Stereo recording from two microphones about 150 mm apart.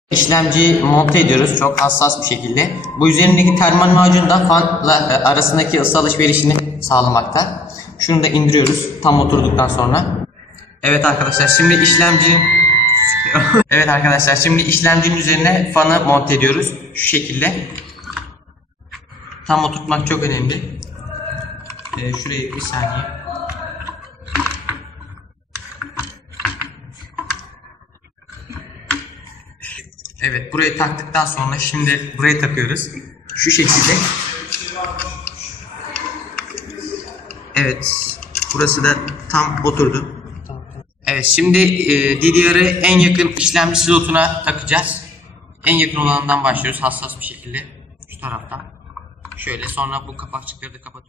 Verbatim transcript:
işlemciyi monte ediyoruz çok hassas bir şekilde. Bu üzerindeki termal macun da fanla arasındaki ısı alışverişini sağlamakta. Şunu da indiriyoruz tam oturduktan sonra. Evet arkadaşlar şimdi işlemci Evet arkadaşlar şimdi işlemcinin üzerine fanı monte ediyoruz şu şekilde. Tam oturtmak çok önemli. Ee, şurayı bir saniye. Evet burayı taktıktan sonra şimdi burayı takıyoruz. Şu şekilde. Evet burası da tam oturdu. Evet şimdi e, D D R'ı en yakın işlemci slotuna takacağız. En yakın olanından başlıyoruz hassas bir şekilde. Şu taraftan. Şöyle sonra bu kapakçıkları da kapatıyoruz.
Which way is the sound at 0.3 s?
20° left (ahead or behind).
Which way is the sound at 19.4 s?
Centre (ahead or behind).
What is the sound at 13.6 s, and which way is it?
A man's voice, 15° left (ahead or behind).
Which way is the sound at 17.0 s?
15° left (ahead or behind).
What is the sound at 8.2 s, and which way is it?
A man's voice, 35° left (ahead or behind).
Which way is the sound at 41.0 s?
5° right (ahead or behind).